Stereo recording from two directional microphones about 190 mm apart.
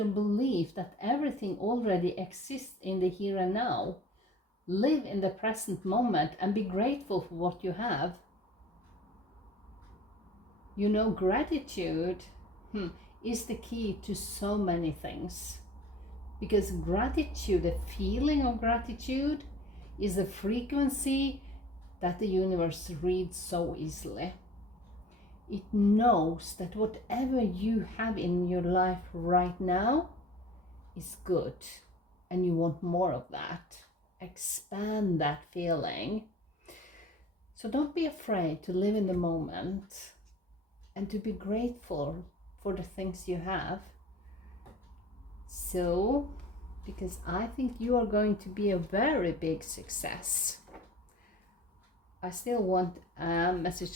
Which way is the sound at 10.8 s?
40° left (ahead or behind).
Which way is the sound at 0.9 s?
35° left (ahead or behind).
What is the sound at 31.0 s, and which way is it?
A woman's voice, 40° left (ahead or behind).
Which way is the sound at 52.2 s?
45° left (ahead or behind).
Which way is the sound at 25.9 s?
35° left (ahead or behind).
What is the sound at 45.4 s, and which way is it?
Speech, 40° left (ahead or behind).